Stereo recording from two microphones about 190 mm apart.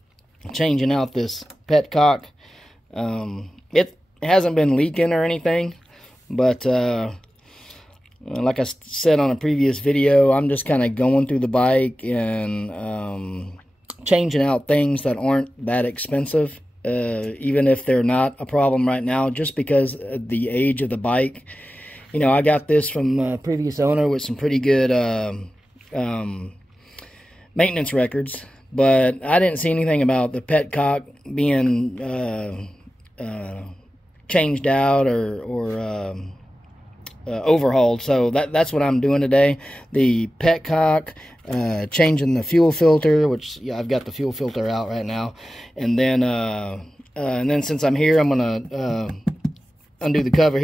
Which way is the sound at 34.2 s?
5° left (ahead or behind).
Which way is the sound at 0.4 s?
Centre (ahead or behind).